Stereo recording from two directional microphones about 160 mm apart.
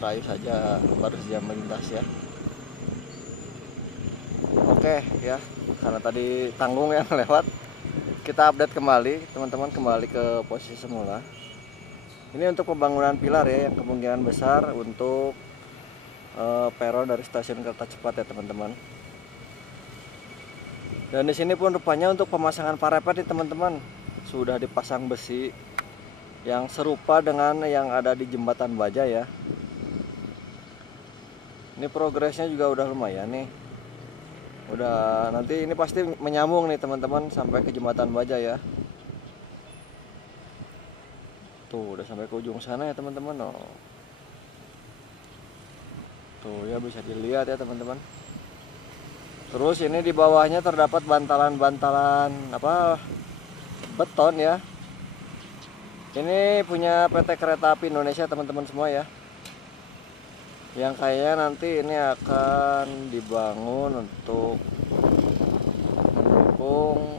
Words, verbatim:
Kayu saja baru saja melintas ya. Oke ya, karena tadi tanggung yang lewat, kita update kembali teman-teman, kembali ke posisi semula. Ini untuk pembangunan pilar ya, yang kemungkinan besar untuk uh, peron dari stasiun kereta cepat ya teman-teman. Dan di sini pun rupanya untuk pemasangan parapet nih teman-teman, sudah dipasang besi yang serupa dengan yang ada di jembatan baja ya. Ini progresnya juga udah lumayan nih. Udah, nanti ini pasti menyambung nih teman-teman sampai ke jembatan baja ya. Tuh udah sampai ke ujung sana ya teman-teman. Oh. Tuh ya, bisa dilihat ya teman-teman. Terus ini di bawahnya terdapat bantalan-bantalan apa beton ya. Ini punya P T Kereta Api Indonesia teman-teman semua ya. Yang kayaknya nanti ini akan dibangun untuk mendukung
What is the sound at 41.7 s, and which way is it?
Speech, 20° left (ahead or behind).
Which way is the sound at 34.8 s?
20° left (ahead or behind).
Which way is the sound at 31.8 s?
25° left (ahead or behind).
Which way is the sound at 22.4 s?
20° left (ahead or behind).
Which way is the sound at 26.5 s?
20° left (ahead or behind).